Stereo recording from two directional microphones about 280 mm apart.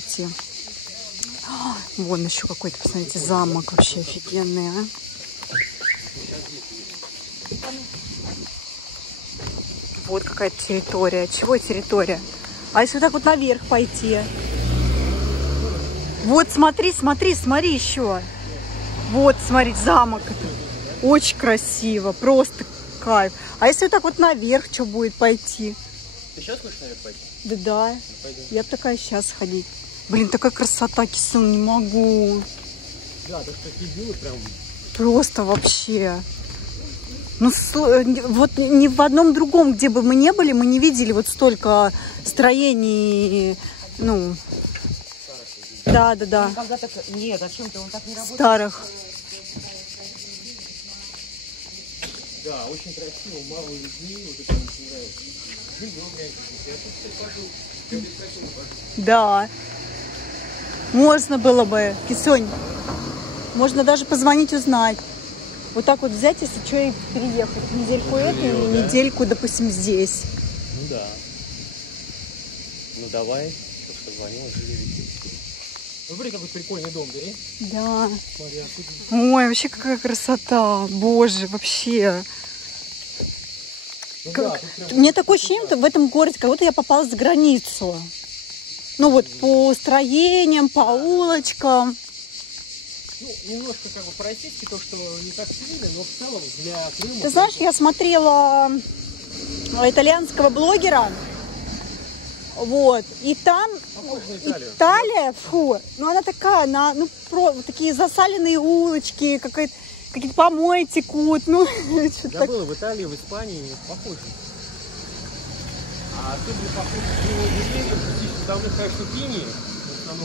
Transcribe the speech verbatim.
Вон еще какой-то, посмотрите, замок вообще офигенный, а. Вот какая-то территория. Чего территория? А если вот так вот наверх пойти? Вот, смотри, смотри, смотри еще. Вот, смотри, замок. Очень красиво, просто кайф. А если вот так вот наверх, что будет пойти? Ты сейчас хочешь наверх пойти? Да, да. Пойдем. Я бы такая сейчас ходить. Блин, такая красота, Кисыл, не могу. Да, то, что видела, прям... Просто вообще. Ну, вот ни в одном другом, где бы мы не были, мы не видели вот столько строений, ну... Да, да, да. Когда так... Нет, о чем-то он так не работает. Старых. Да, очень красиво, мало людей, вот это мне нравится. Да. Можно было бы, Кисонь, можно даже позвонить, узнать. Вот так вот взять, если что, и переехать. Недельку это или да? недельку, допустим, здесь. Ну да. Ну давай, сейчас позвонил, живи. Ну, смотри, какой прикольный дом, да? Да. Смотри, а тут... Ой, вообще какая красота. Боже, вообще. Ну, как... да, прям... Мне такое ощущение, что в этом городе, как будто я попала за границу. Ну вот по строениям, по улочкам. Ну, немножко как бы по-российски, то, что не так сильно, но в целом для Крыма... Ты знаешь, я смотрела итальянского блогера, вот, и там Италия, фу, ну она такая, на, ну, про, такие засаленные улочки, какие-то помои текут, ну... Я так... была в Италии, в Испании, похоже. А особенно похоже на деревья, практически давно, конечно, пини.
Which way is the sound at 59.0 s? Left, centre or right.
Centre.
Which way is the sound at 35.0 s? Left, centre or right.
Centre.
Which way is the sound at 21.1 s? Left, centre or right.
Centre.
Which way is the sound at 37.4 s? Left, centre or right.
Centre.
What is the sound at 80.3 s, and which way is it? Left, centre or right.
Speech, centre.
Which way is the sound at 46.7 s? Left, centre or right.
Left.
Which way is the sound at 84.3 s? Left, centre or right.
Centre.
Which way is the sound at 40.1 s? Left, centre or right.
Centre.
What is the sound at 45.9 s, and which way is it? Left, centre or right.
Speech, centre.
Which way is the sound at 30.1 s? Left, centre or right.
Centre.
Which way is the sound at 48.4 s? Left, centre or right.
Centre.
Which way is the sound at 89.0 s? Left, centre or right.
Left.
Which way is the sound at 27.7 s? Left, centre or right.
Centre.